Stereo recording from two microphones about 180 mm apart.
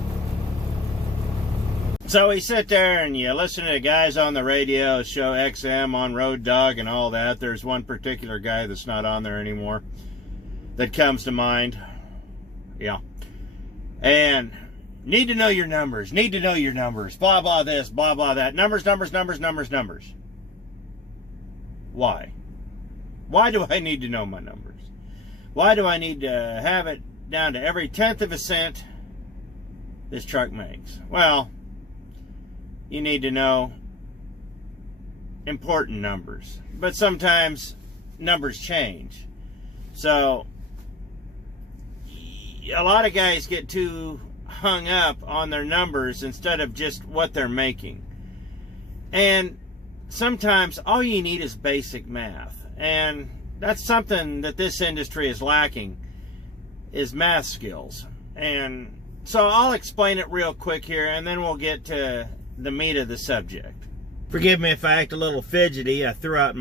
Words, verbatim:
So we sit there and you listen to the guys on the radio, show X M on Road Dog and all that. There's one particular guy that's not on there anymore that comes to mind. Yeah. And need to know your numbers, need to know your numbers, blah, blah, this, blah, blah, that. Numbers, numbers, numbers, numbers, numbers. Why? Why do I need to know my numbers? Why do I need to have it down to every tenth of a cent this truck makes? Well, you need to know important numbers. But sometimes numbers change. So a lot of guys get too hung up on their numbers instead of just what they're making. And sometimes all you need is basic math. And that's something that this industry is lacking, is math skills. And so I'll explain it real quick here, and then we'll get to the meat of the subject. Forgive me if I act a little fidgety. I threw out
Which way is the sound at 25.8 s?
30° left (ahead or behind).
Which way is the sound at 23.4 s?
30° left (ahead or behind).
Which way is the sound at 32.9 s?
30° left (ahead or behind).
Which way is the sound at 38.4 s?
30° left (ahead or behind).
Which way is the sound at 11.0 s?
30° left (ahead or behind).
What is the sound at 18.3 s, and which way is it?
Speech, 25° left (ahead or behind).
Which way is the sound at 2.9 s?
30° left (ahead or behind).